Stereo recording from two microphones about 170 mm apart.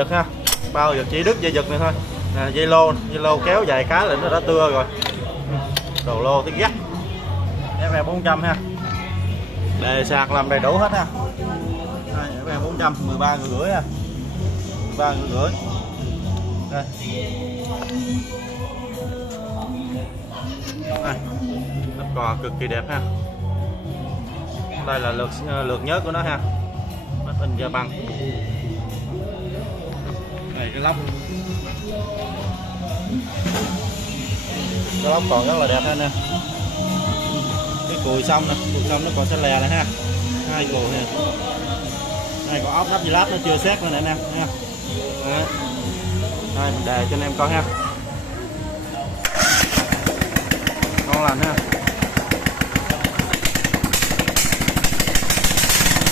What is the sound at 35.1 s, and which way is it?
Speech, 35° right (ahead or behind).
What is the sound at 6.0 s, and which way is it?
Speech, 5° right (ahead or behind).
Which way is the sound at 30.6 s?
90° right.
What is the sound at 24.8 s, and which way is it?
Speech, 5° left (ahead or behind).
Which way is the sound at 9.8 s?
30° right (ahead or behind).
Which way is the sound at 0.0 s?
10° right (ahead or behind).